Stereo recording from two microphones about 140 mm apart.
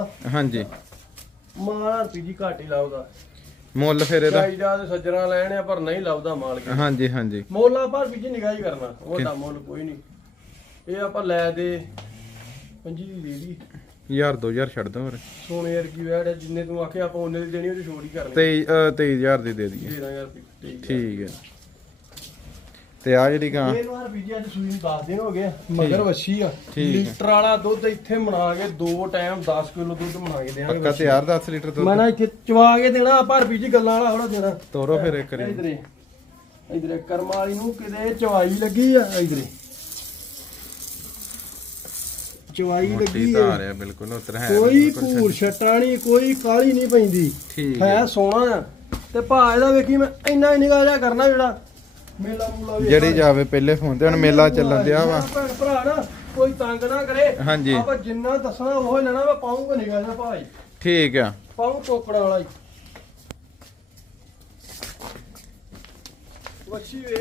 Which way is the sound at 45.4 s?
90° left.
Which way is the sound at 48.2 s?
20° left (ahead or behind).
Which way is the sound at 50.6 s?
30° left (ahead or behind).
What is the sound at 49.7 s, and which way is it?
A man's voice, 5° left (ahead or behind).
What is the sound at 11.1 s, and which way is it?
A man's voice, 5° left (ahead or behind).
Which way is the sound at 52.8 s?
15° left (ahead or behind).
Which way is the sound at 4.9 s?
Centre (ahead or behind).